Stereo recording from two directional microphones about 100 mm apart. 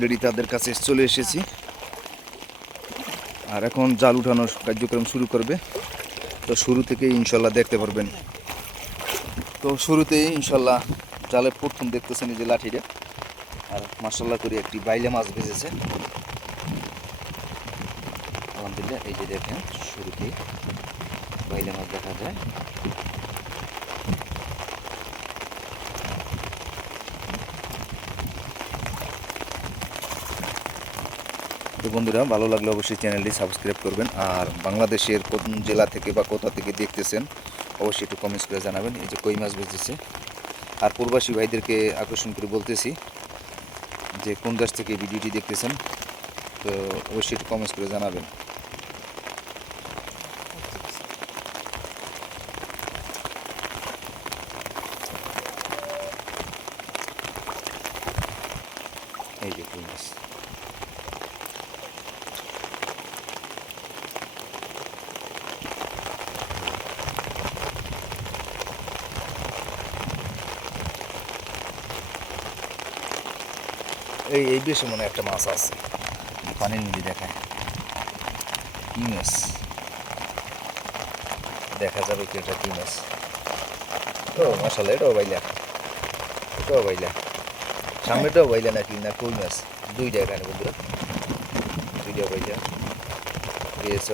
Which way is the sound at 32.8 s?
25° left (ahead or behind).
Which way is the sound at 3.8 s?
25° left (ahead or behind).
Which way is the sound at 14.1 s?
5° left (ahead or behind).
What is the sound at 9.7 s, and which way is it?
Speech, 5° right (ahead or behind).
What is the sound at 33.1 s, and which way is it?
Speech, 15° left (ahead or behind).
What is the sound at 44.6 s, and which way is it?
Speech, centre (ahead or behind).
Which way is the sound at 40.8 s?
Centre (ahead or behind).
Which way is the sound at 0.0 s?
5° left (ahead or behind).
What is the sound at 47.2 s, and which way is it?
Speech, 5° left (ahead or behind).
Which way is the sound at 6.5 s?
5° right (ahead or behind).